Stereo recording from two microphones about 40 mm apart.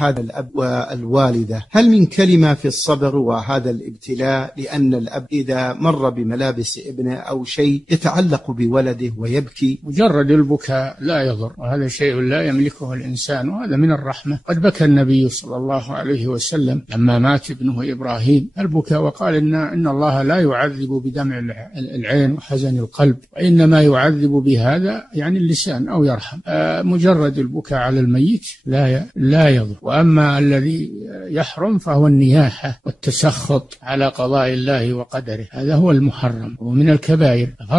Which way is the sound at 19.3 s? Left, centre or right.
Centre.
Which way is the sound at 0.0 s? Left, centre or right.
Centre.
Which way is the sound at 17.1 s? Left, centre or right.
Centre.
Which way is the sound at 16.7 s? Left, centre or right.
Centre.